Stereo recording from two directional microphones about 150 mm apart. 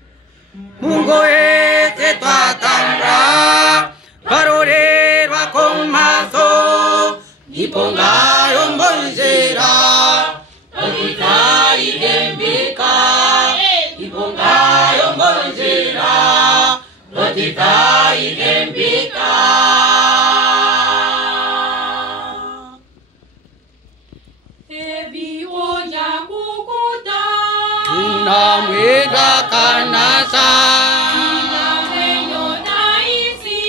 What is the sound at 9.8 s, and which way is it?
Music, 45° right (ahead or behind).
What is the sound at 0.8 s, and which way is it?
Chant, 5° right (ahead or behind).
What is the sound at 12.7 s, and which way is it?
Choir, 25° right (ahead or behind).